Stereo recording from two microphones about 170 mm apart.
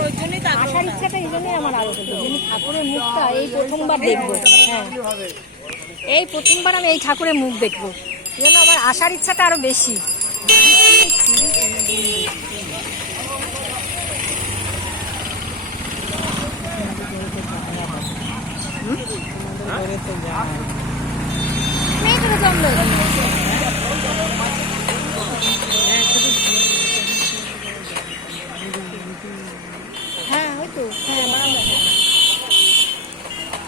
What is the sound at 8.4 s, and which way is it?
Speech, 25° left (ahead or behind).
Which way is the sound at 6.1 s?
30° left (ahead or behind).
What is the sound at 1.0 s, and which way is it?
Speech, 45° left (ahead or behind).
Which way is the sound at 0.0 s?
75° right (ahead or behind).